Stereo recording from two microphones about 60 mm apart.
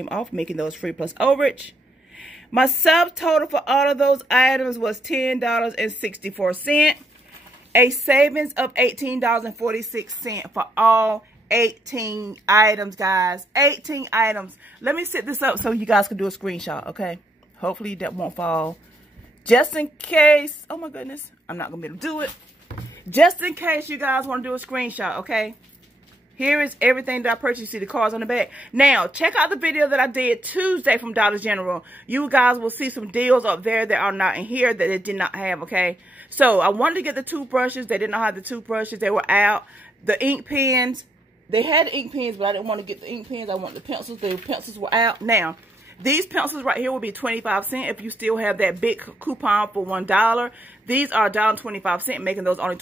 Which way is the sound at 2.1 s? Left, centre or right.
Centre.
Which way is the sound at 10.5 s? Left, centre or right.
Right.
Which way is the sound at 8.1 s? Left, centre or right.
Right.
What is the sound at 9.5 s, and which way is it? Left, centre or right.
Speech, right.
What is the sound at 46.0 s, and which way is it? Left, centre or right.
A woman's voice, right.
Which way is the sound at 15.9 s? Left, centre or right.
Centre.